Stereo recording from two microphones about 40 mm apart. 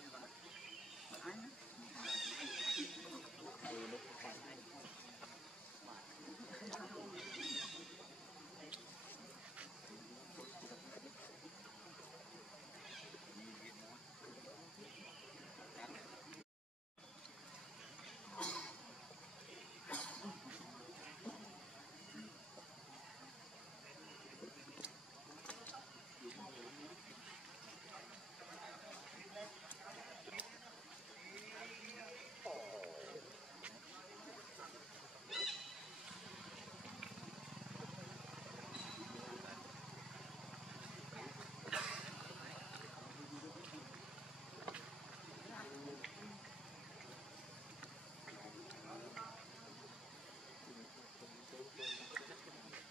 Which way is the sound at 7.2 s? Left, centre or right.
Centre.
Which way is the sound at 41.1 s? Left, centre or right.
Centre.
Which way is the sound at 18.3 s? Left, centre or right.
Left.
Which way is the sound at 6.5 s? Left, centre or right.
Centre.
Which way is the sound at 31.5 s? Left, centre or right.
Centre.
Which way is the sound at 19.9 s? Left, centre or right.
Left.